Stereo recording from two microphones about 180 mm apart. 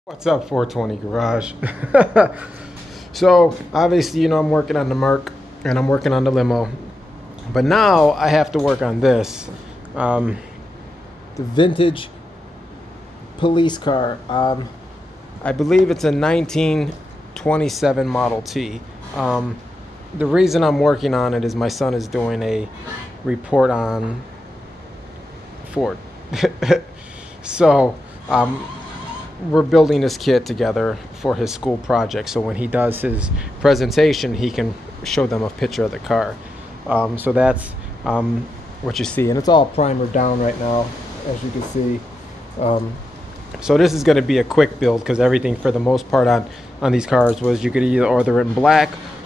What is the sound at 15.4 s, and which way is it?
A man's voice, centre (ahead or behind).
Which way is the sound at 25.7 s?
5° right (ahead or behind).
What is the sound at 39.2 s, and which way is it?
Speech, 20° left (ahead or behind).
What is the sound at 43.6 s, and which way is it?
Speech, centre (ahead or behind).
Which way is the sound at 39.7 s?
40° left (ahead or behind).